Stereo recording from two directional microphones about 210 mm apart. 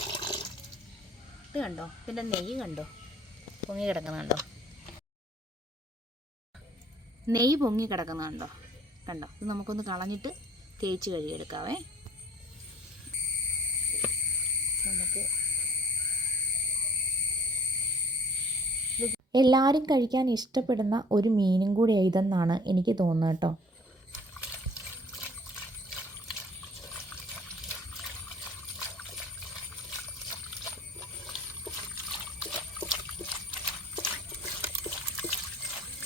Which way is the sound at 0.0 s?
20° left (ahead or behind).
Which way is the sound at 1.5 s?
5° left (ahead or behind).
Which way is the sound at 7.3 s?
15° right (ahead or behind).